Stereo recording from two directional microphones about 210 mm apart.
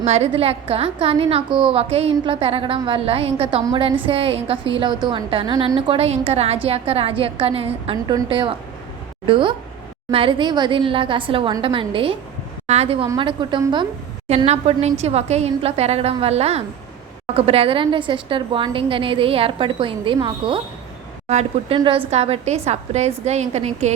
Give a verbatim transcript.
మరిది లెక్క. కానీ నాకు ఒకే ఇంట్లో పెరగడం వల్ల ఇంకా తమ్ముడనిసే ఇంకా ఫీల్ అవుతూ ఉంటాను. నన్ను కూడా ఇంకా రాజీ అక్క రాజీ అక్క అని అంటుంటే మరిది వదినలాగా అసలు ఉండమండి. మాది ఉమ్మడి కుటుంబం. చిన్నప్పటి నుంచి ఒకే ఇంట్లో పెరగడం వల్ల ఒక బ్రదర్ అండ్ సిస్టర్ బాండింగ్ అనేది ఏర్పడిపోయింది మాకు. వాడి పుట్టినరోజు కాబట్టి సర్ప్రైజ్గా ఇంకా నేను కేక్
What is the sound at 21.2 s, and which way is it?
A woman's voice, 30° right (ahead or behind).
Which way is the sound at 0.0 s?
30° right (ahead or behind).